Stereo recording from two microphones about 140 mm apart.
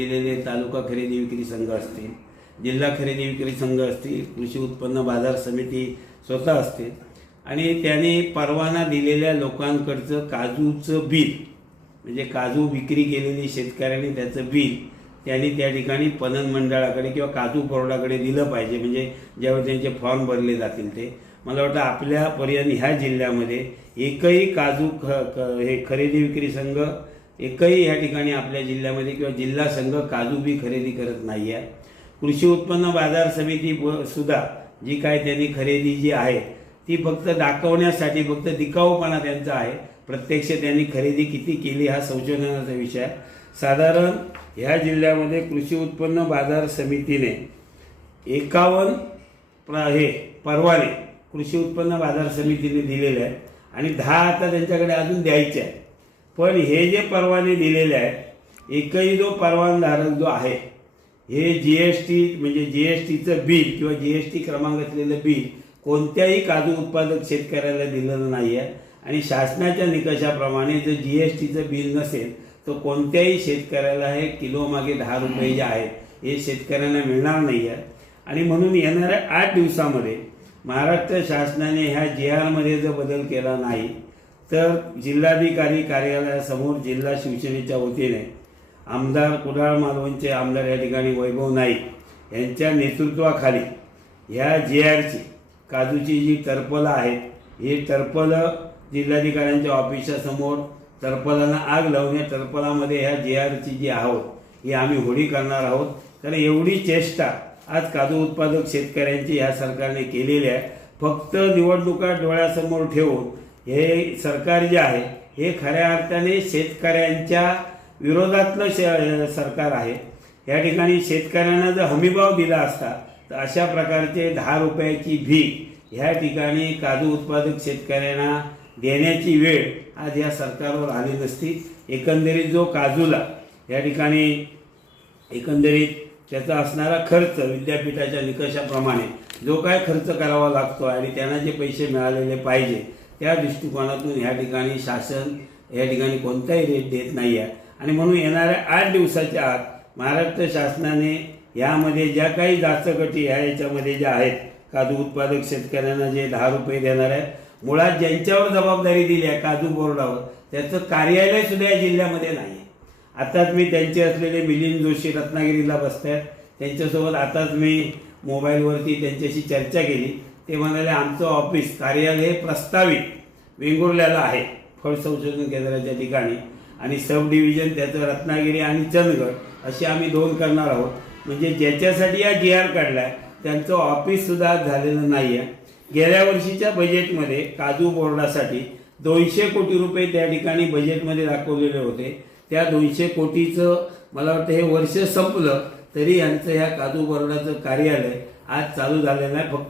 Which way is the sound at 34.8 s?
10° right (ahead or behind).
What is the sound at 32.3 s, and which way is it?
Speech, 15° right (ahead or behind).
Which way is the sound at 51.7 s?
15° right (ahead or behind).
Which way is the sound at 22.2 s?
15° right (ahead or behind).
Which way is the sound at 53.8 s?
15° right (ahead or behind).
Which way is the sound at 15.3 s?
10° right (ahead or behind).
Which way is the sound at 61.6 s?
15° right (ahead or behind).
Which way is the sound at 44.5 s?
10° right (ahead or behind).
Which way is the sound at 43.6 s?
10° right (ahead or behind).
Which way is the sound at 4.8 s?
15° right (ahead or behind).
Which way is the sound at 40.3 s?
10° right (ahead or behind).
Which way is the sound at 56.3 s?
15° right (ahead or behind).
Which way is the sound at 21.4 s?
15° right (ahead or behind).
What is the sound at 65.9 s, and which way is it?
A man's voice, 15° right (ahead or behind).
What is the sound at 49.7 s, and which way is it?
A man's voice, 15° right (ahead or behind).